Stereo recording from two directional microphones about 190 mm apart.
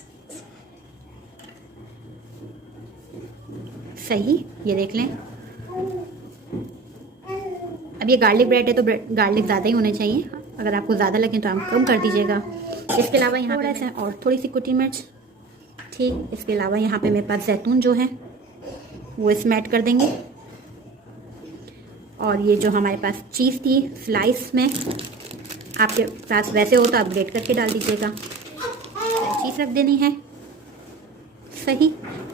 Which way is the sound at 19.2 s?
50° right (ahead or behind).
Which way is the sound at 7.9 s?
50° right (ahead or behind).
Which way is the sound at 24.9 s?
30° right (ahead or behind).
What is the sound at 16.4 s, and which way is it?
A woman's voice, 55° right (ahead or behind).